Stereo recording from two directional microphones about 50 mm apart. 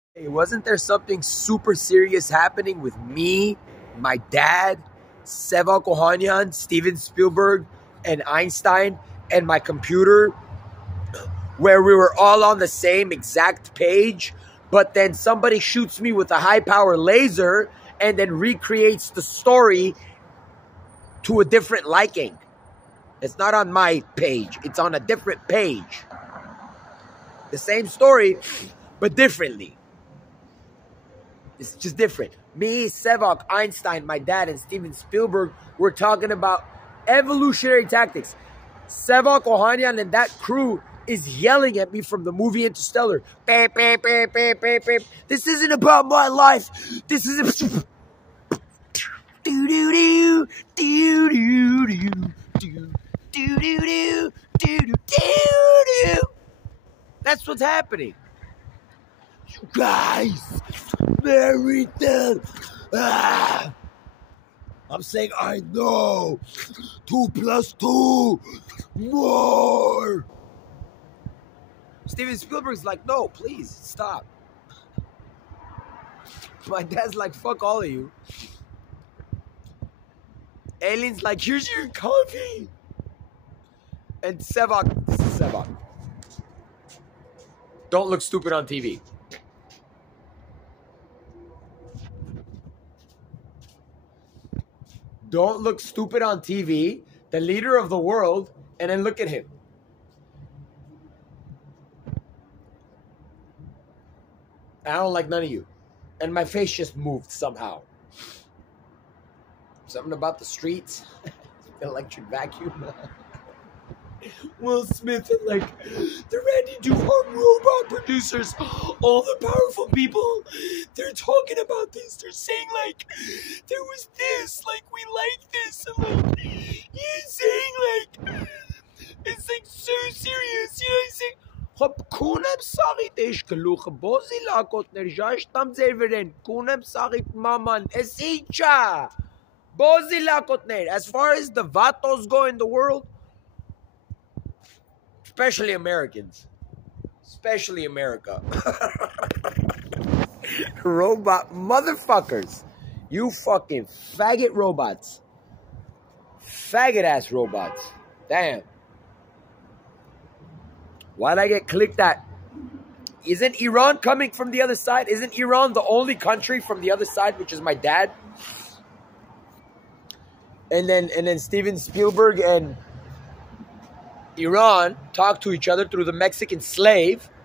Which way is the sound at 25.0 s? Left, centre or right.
Left.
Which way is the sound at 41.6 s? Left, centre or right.
Left.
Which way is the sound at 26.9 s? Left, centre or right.
Centre.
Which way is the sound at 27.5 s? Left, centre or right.
Centre.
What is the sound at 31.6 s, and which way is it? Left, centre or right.
Speech, centre.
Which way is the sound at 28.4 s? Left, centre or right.
Left.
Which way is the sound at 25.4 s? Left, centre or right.
Centre.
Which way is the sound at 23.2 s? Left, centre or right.
Centre.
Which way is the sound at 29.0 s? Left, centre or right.
Centre.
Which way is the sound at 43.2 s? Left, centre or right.
Left.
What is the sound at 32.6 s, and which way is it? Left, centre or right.
A man's voice, left.